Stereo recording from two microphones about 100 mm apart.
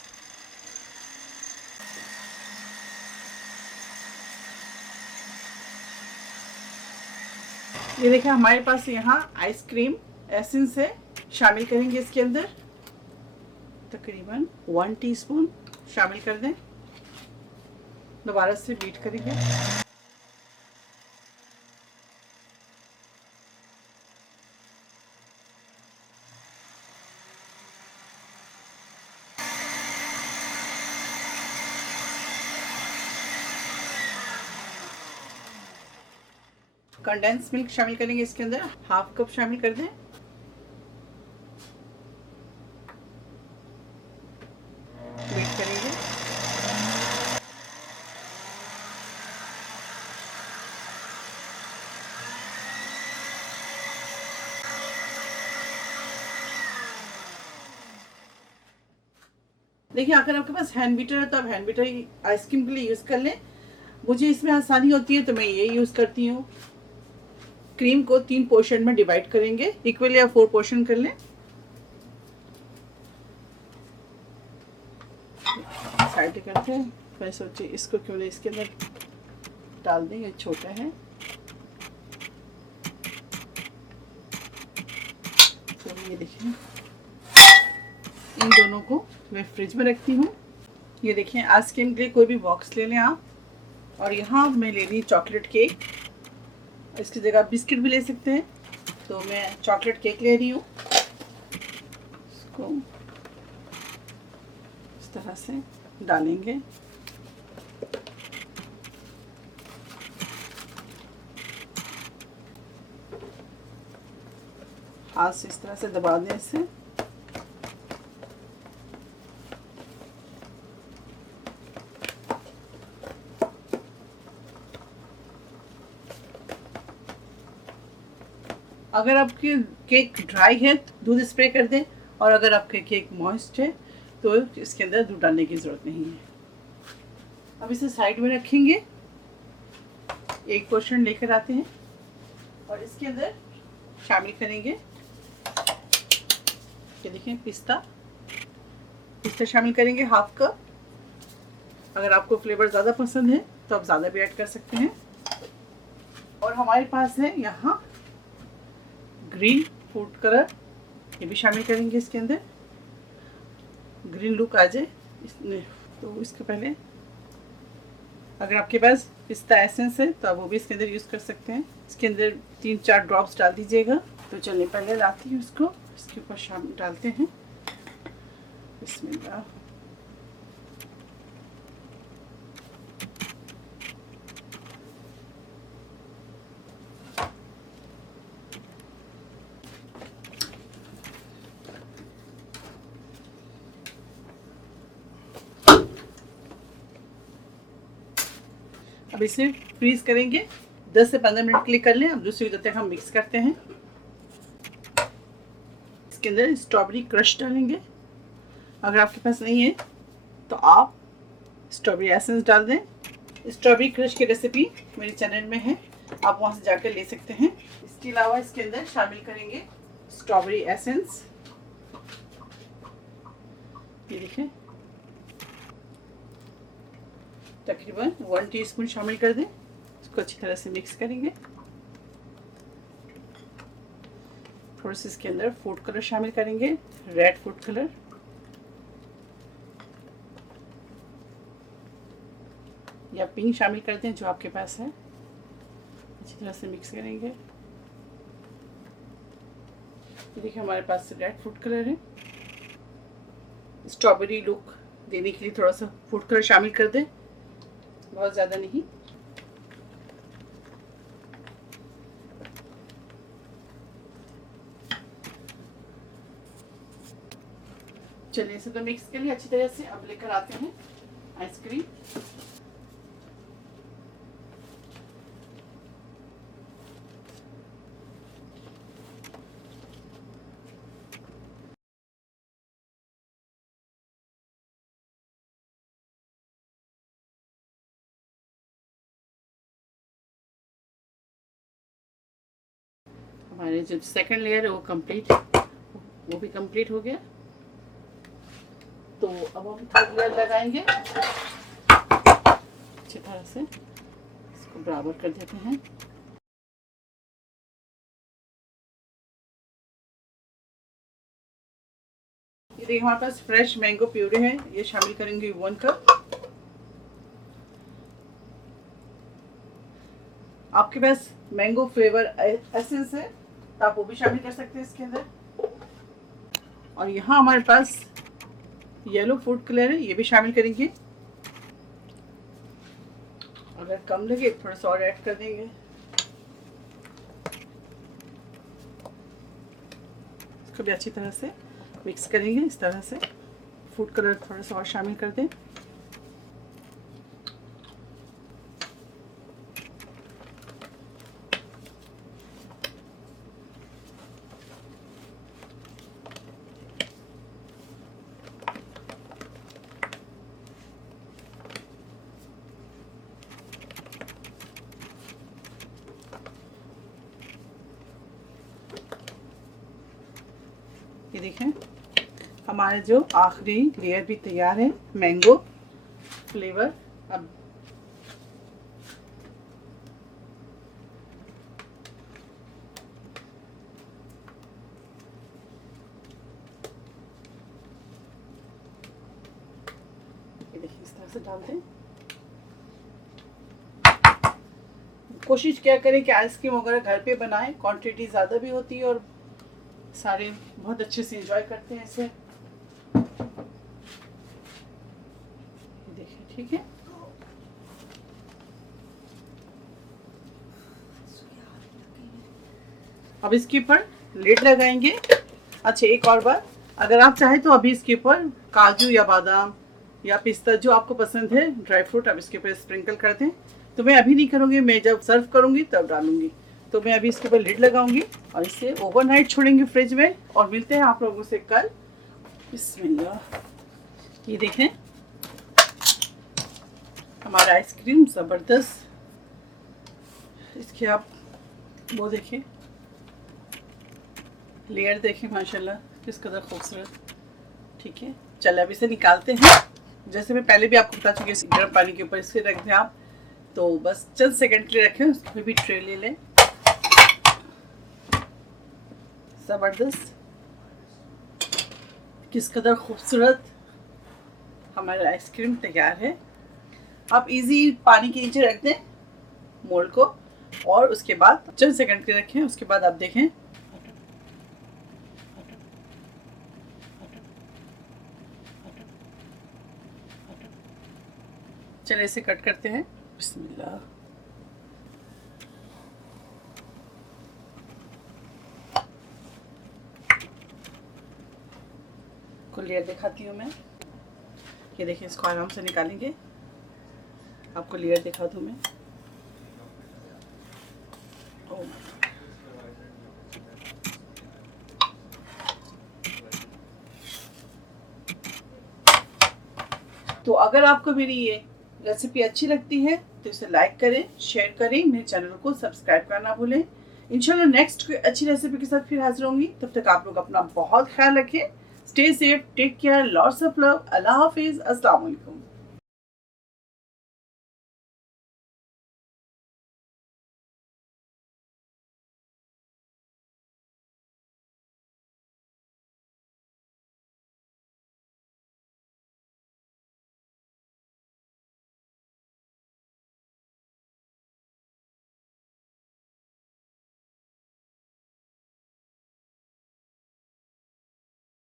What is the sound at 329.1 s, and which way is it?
Speech, 50° right (ahead or behind).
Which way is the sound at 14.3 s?
40° right (ahead or behind).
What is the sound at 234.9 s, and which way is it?
Speech, 30° right (ahead or behind).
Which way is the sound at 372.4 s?
35° right (ahead or behind).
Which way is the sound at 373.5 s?
30° right (ahead or behind).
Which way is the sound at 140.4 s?
55° right (ahead or behind).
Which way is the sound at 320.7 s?
55° right (ahead or behind).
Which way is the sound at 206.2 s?
45° right (ahead or behind).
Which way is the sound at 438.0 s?
65° right (ahead or behind).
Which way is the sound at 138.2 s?
65° right (ahead or behind).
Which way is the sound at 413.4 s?
60° right (ahead or behind).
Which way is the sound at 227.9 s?
45° right (ahead or behind).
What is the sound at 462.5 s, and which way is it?
Speech, 55° right (ahead or behind).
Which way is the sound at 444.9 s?
50° right (ahead or behind).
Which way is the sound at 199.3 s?
50° right (ahead or behind).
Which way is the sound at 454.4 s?
75° right (ahead or behind).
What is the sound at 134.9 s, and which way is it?
Speech, 60° right (ahead or behind).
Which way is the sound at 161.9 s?
55° right (ahead or behind).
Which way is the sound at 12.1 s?
55° right (ahead or behind).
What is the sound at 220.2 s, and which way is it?
A woman's voice, 10° left (ahead or behind).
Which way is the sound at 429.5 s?
40° right (ahead or behind).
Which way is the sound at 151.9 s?
55° right (ahead or behind).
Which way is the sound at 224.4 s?
65° right (ahead or behind).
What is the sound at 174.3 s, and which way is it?
Speech, 30° right (ahead or behind).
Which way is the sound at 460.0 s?
70° right (ahead or behind).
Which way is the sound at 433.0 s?
65° right (ahead or behind).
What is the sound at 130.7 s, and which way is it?
Speech, 40° right (ahead or behind).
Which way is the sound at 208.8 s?
65° right (ahead or behind).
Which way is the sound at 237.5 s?
50° right (ahead or behind).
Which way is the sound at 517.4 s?
55° right (ahead or behind).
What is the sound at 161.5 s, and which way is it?
A woman's voice, 65° right (ahead or behind).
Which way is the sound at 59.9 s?
50° right (ahead or behind).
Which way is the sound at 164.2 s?
55° right (ahead or behind).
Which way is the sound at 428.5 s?
35° right (ahead or behind).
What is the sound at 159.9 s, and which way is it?
A woman's voice, 50° right (ahead or behind).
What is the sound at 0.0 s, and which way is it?
Tools, 5° left (ahead or behind).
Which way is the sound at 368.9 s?
5° left (ahead or behind).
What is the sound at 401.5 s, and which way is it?
A woman's voice, 75° right (ahead or behind).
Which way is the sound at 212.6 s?
40° right (ahead or behind).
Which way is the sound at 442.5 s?
60° right (ahead or behind).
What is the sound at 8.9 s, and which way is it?
A woman's voice, 50° right (ahead or behind).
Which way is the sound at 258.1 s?
55° right (ahead or behind).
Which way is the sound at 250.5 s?
65° right (ahead or behind).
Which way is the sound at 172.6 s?
50° right (ahead or behind).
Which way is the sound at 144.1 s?
60° right (ahead or behind).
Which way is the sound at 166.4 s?
60° right (ahead or behind).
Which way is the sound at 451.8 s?
65° right (ahead or behind).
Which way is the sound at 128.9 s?
55° right (ahead or behind).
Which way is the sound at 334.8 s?
65° right (ahead or behind).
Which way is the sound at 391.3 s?
35° right (ahead or behind).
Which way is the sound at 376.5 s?
60° right (ahead or behind).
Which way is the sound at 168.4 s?
45° right (ahead or behind).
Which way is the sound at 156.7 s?
Centre (ahead or behind).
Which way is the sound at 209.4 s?
40° right (ahead or behind).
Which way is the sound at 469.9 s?
50° right (ahead or behind).